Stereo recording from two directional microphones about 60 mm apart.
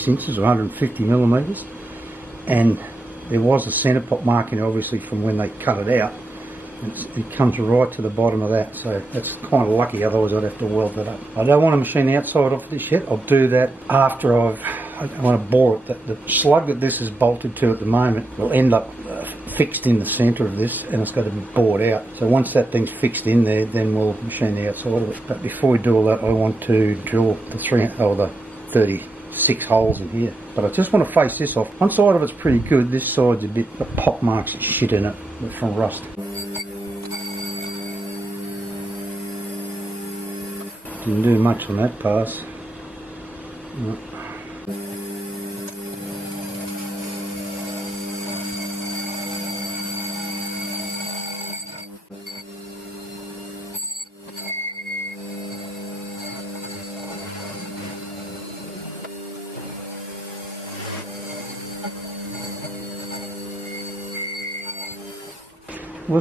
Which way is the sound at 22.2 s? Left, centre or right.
Right.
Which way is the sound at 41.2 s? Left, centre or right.
Right.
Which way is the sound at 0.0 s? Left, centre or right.
Right.